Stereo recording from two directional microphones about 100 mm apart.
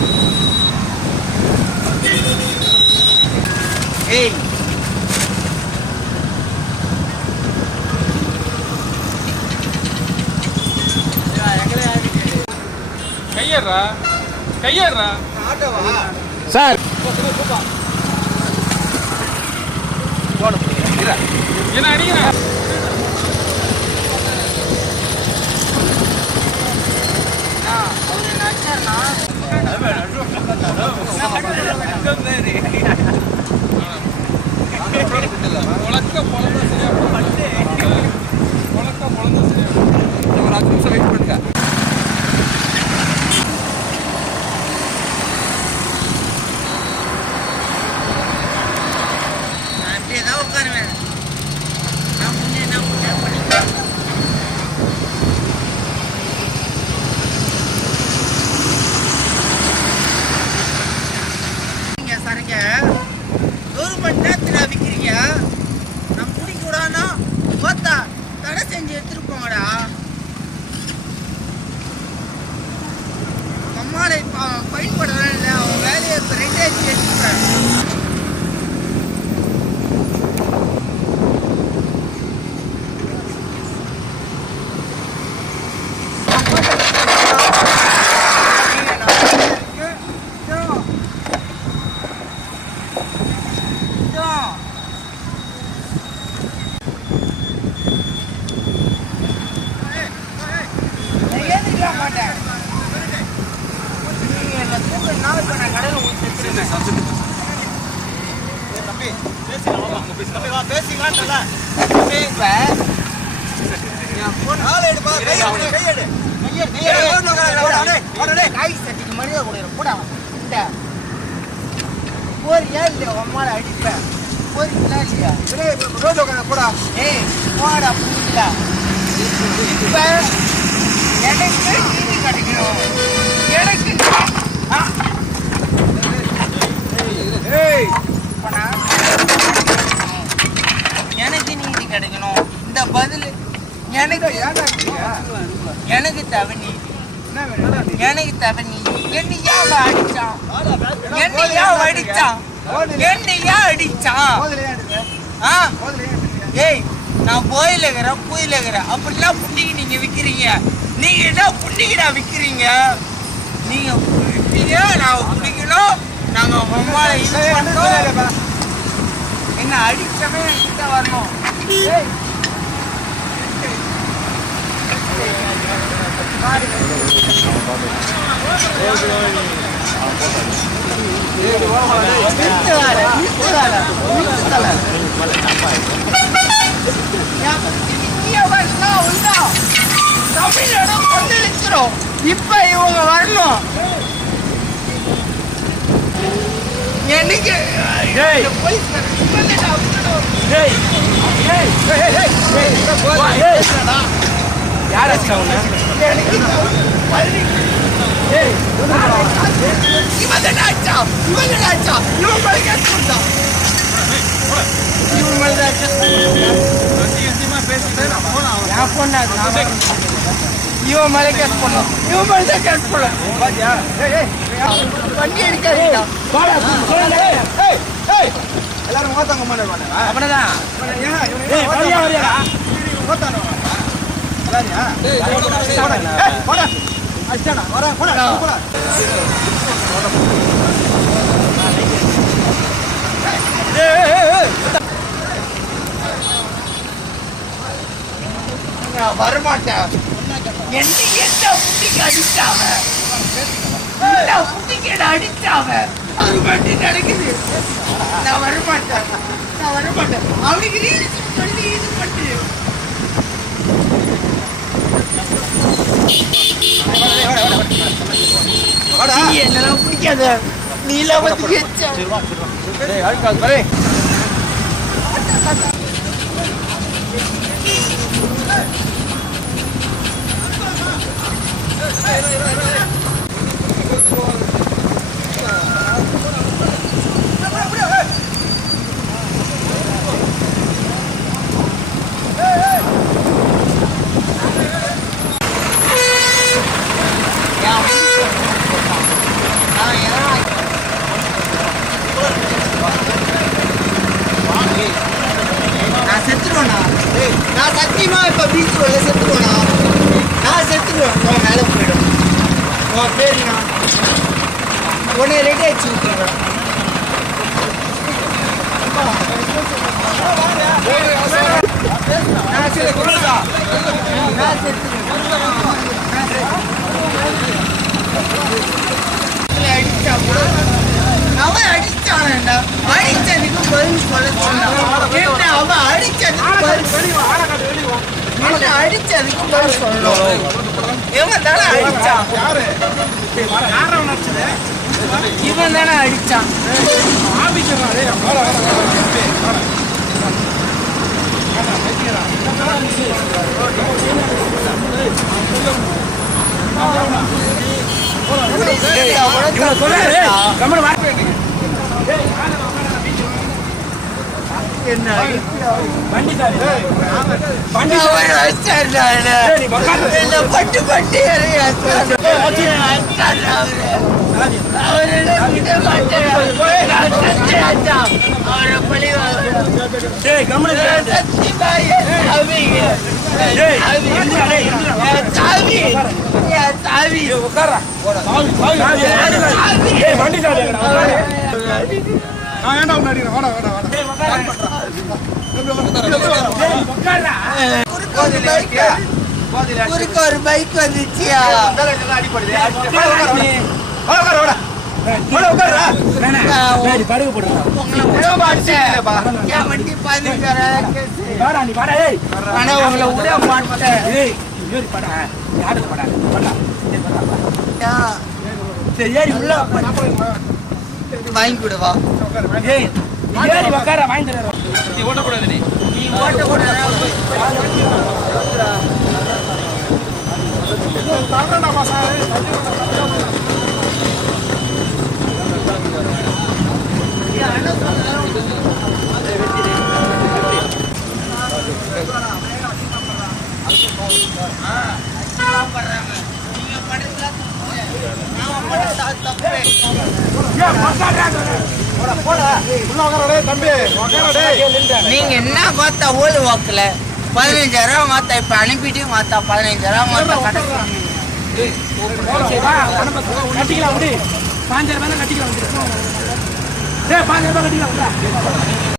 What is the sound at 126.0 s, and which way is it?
Speech, 5° right (ahead or behind).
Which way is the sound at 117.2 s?
25° left (ahead or behind).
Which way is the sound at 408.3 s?
15° left (ahead or behind).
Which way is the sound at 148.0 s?
Centre (ahead or behind).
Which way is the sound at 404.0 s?
15° left (ahead or behind).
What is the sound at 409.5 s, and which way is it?
Speech, 5° right (ahead or behind).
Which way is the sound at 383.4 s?
5° right (ahead or behind).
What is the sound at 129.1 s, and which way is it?
Vehicle, centre (ahead or behind).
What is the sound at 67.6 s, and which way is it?
Vehicle, centre (ahead or behind).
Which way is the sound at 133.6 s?
15° right (ahead or behind).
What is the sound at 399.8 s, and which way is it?
Speech, 5° left (ahead or behind).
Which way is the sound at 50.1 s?
5° right (ahead or behind).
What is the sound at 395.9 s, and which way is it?
Speech, centre (ahead or behind).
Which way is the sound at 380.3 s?
10° right (ahead or behind).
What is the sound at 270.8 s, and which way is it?
Speech, centre (ahead or behind).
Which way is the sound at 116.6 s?
Centre (ahead or behind).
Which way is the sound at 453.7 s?
10° left (ahead or behind).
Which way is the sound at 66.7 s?
5° right (ahead or behind).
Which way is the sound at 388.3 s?
5° right (ahead or behind).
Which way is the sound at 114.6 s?
25° left (ahead or behind).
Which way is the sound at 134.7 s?
15° right (ahead or behind).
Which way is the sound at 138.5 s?
5° right (ahead or behind).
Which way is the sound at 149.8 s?
45° left (ahead or behind).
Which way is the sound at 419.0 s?
5° right (ahead or behind).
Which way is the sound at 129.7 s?
15° right (ahead or behind).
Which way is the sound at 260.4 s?
10° right (ahead or behind).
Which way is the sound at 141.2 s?
Centre (ahead or behind).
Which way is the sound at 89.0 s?
Centre (ahead or behind).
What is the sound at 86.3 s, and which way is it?
Filing, 5° left (ahead or behind).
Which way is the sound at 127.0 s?
20° left (ahead or behind).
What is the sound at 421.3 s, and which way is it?
Speech, centre (ahead or behind).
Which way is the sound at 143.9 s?
Centre (ahead or behind).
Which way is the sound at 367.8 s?
Centre (ahead or behind).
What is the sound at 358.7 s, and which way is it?
A man's voice, centre (ahead or behind).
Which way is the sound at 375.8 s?
5° right (ahead or behind).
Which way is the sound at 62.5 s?
5° right (ahead or behind).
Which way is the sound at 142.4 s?
15° left (ahead or behind).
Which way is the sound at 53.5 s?
5° left (ahead or behind).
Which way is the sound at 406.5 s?
Centre (ahead or behind).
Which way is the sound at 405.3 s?
10° right (ahead or behind).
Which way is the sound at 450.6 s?
Centre (ahead or behind).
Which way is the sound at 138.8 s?
5° right (ahead or behind).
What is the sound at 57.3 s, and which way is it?
Vehicle, 40° left (ahead or behind).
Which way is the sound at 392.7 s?
5° left (ahead or behind).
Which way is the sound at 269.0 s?
Centre (ahead or behind).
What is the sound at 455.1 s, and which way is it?
Speech, 5° right (ahead or behind).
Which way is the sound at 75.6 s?
45° left (ahead or behind).